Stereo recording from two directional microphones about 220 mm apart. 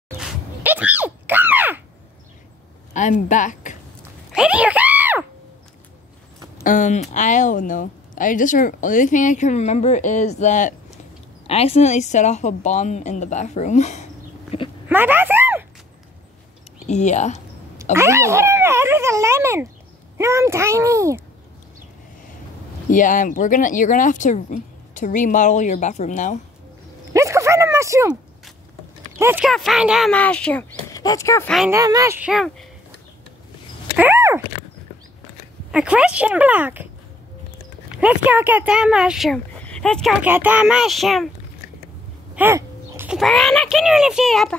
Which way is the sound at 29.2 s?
10° right (ahead or behind).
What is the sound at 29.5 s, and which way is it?
Speech, centre (ahead or behind).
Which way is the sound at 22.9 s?
35° left (ahead or behind).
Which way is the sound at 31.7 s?
15° right (ahead or behind).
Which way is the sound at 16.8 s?
30° left (ahead or behind).